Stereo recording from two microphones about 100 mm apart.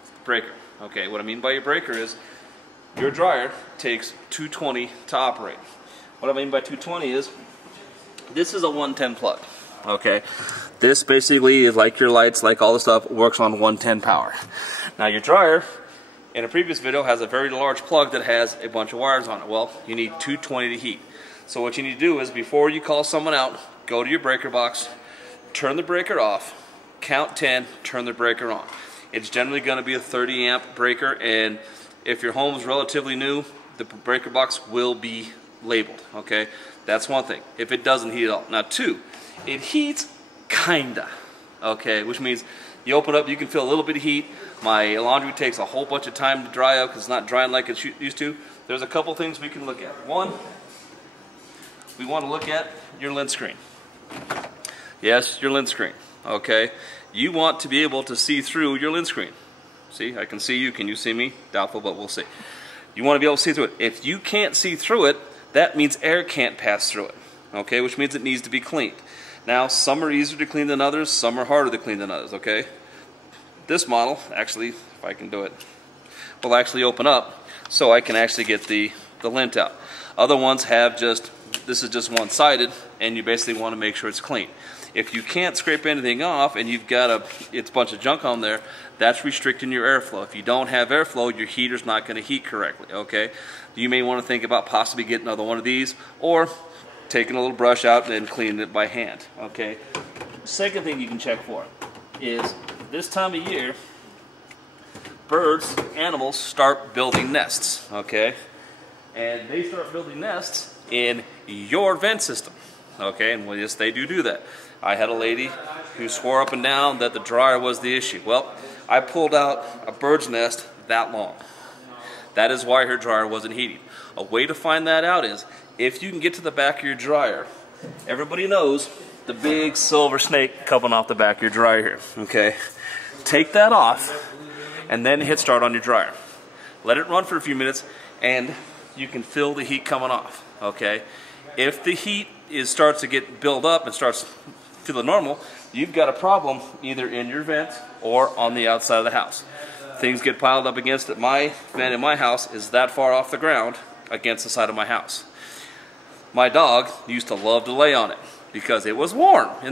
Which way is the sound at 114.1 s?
Centre (ahead or behind).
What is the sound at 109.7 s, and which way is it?
Speech, 10° left (ahead or behind).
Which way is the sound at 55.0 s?
15° right (ahead or behind).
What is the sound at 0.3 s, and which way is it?
Speech, 10° right (ahead or behind).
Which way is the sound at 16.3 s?
5° right (ahead or behind).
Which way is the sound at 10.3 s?
40° right (ahead or behind).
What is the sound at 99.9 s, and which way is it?
Drawer open or close, 15° left (ahead or behind).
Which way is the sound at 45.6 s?
10° right (ahead or behind).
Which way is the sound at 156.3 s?
Centre (ahead or behind).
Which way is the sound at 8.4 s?
5° right (ahead or behind).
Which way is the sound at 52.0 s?
Centre (ahead or behind).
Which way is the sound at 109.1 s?
20° left (ahead or behind).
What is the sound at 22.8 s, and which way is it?
A man's voice, 5° right (ahead or behind).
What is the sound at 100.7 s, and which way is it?
Speech, 5° left (ahead or behind).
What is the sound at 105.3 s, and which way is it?
Speech, 10° left (ahead or behind).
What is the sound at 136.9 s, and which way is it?
A man's voice, 5° left (ahead or behind).